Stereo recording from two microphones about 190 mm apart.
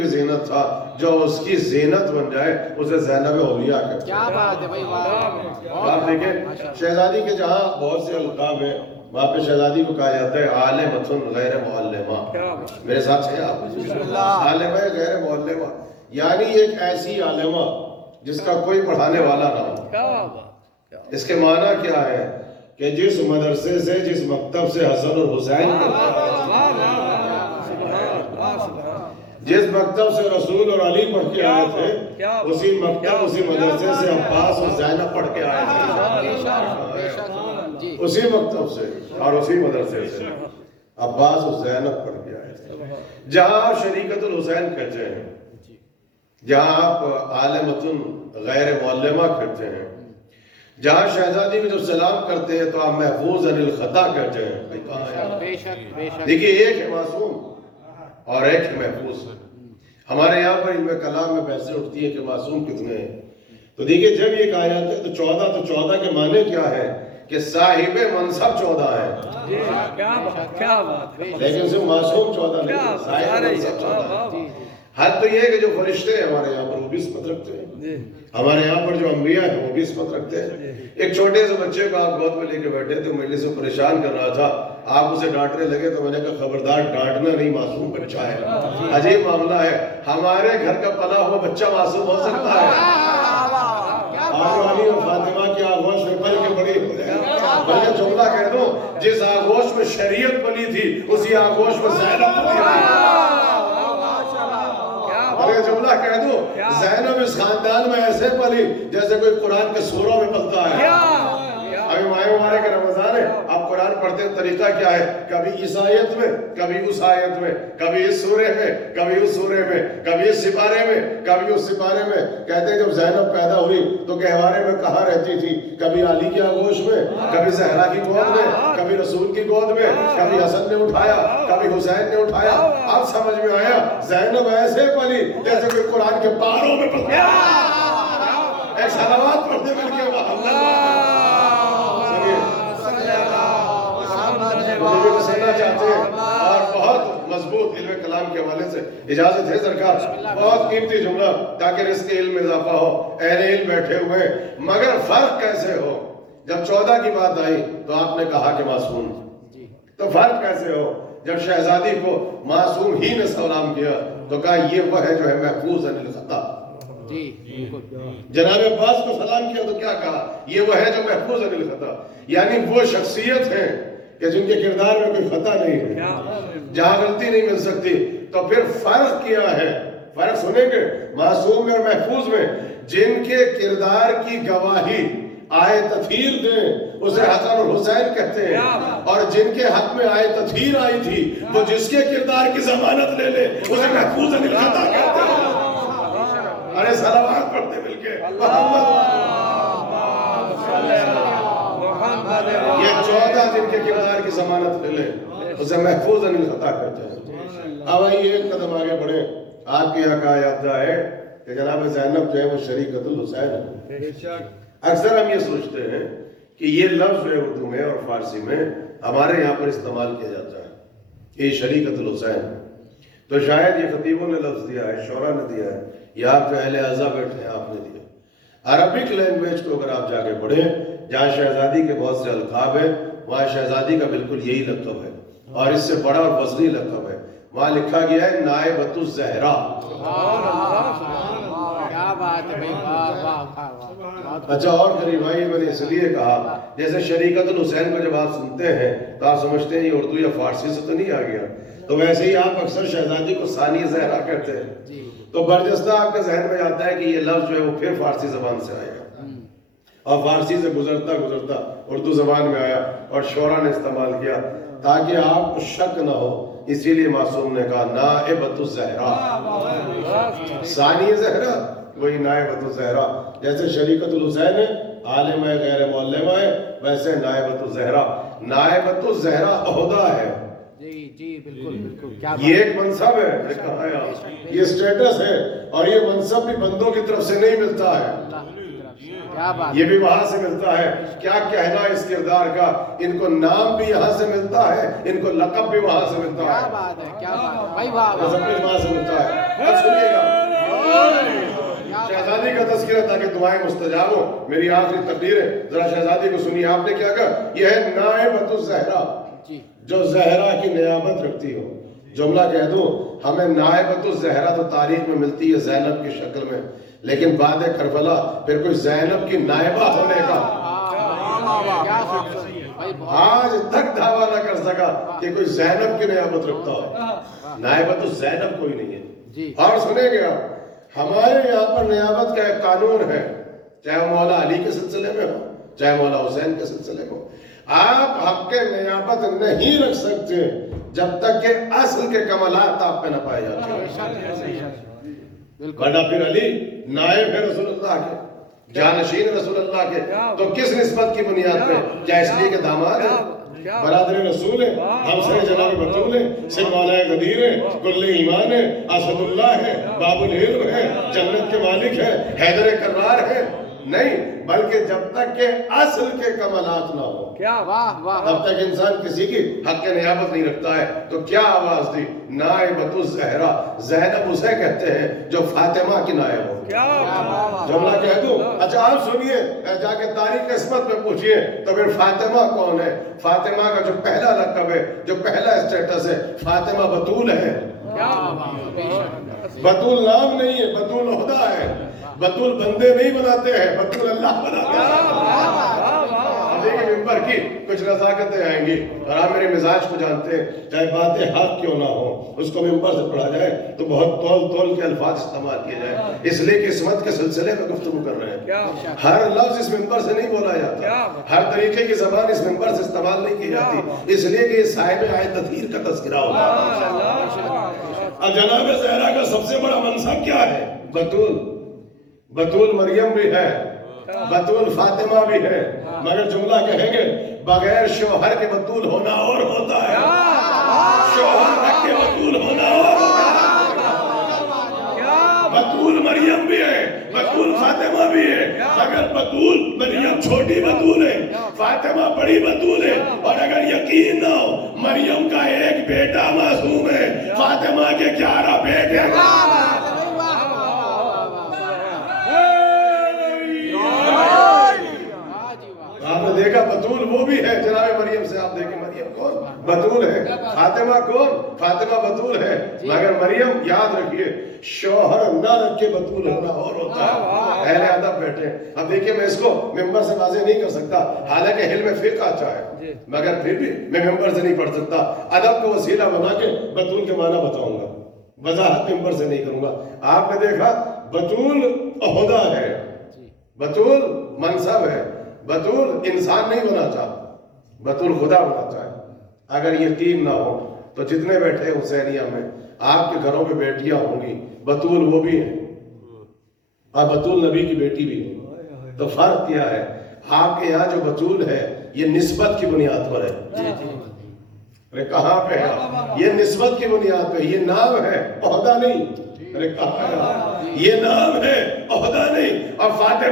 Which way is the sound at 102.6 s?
50° right (ahead or behind).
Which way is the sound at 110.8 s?
50° right (ahead or behind).